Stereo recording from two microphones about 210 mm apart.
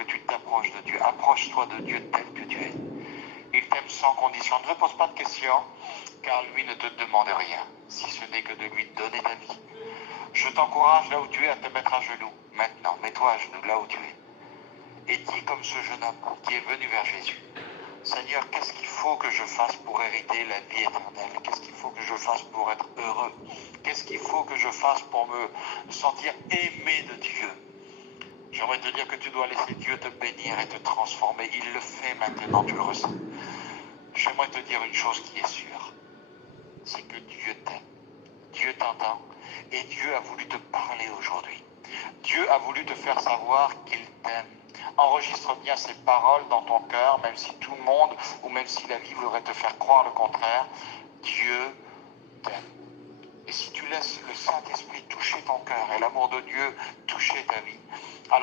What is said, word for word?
que tu t'approches de Dieu. Approche-toi de Dieu tel que tu es. Il t'aime sans condition. Ne te pose pas de questions, car lui ne te demande rien, si ce n'est que de lui donner ta vie. Je t'encourage là où tu es à te mettre à genoux. Maintenant, mets-toi à genoux là où tu es. Et dis comme ce jeune homme qui est venu vers Jésus. Seigneur, qu'est-ce qu'il faut que je fasse pour hériter la vie éternelle? Qu'est-ce qu'il faut que je fasse pour être heureux? Qu'est-ce qu'il faut que je fasse pour me sentir aimé de Dieu? J'aimerais te dire que tu dois laisser Dieu te bénir et te transformer. Il le fait maintenant, tu le ressens. J'aimerais te dire une chose qui est sûre. C'est que Dieu t'aime. Dieu t'entend et Dieu a voulu te parler aujourd'hui. Dieu a voulu te faire savoir qu'il t'aime. Enregistre bien ces paroles dans ton cœur, même si tout le monde ou même si la vie voudrait te faire croire le contraire. Dieu t'aime. Et si tu laisses le Saint-Esprit toucher ton cœur et l'amour de Dieu toucher ta vie,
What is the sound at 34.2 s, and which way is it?
Speech, 50° left (ahead or behind).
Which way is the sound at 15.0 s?
50° left (ahead or behind).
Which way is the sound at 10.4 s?
50° left (ahead or behind).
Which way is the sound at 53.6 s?
50° left (ahead or behind).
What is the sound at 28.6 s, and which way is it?
Speech, 50° left (ahead or behind).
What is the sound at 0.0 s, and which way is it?
Speech, 55° left (ahead or behind).